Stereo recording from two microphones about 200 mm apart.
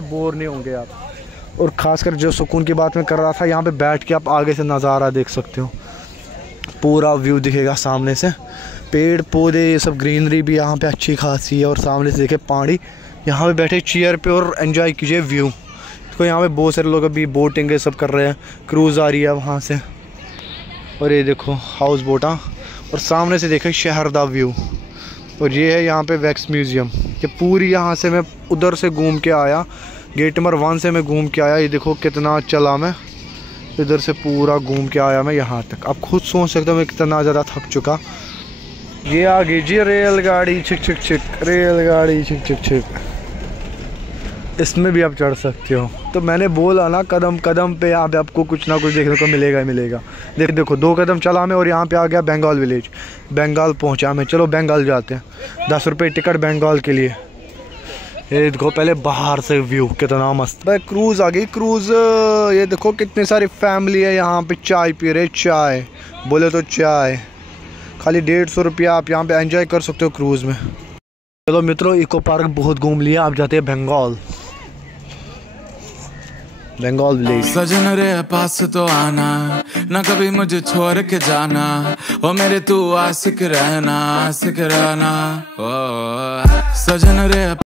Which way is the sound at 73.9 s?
20° right (ahead or behind).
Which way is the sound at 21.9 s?
Centre (ahead or behind).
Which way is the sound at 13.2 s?
15° right (ahead or behind).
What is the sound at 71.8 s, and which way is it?
Speech, 35° left (ahead or behind).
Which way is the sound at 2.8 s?
20° left (ahead or behind).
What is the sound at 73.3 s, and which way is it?
Music, 5° right (ahead or behind).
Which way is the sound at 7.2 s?
25° left (ahead or behind).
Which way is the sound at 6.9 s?
15° left (ahead or behind).